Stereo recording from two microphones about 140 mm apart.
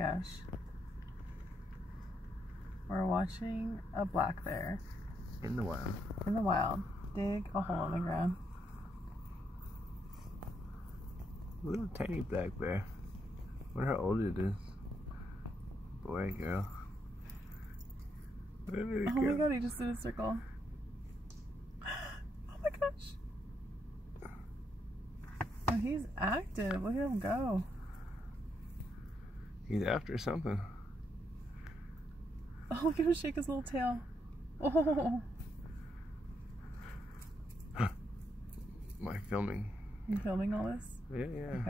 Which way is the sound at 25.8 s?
20° right (ahead or behind).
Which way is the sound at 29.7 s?
5° right (ahead or behind).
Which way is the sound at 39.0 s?
10° right (ahead or behind).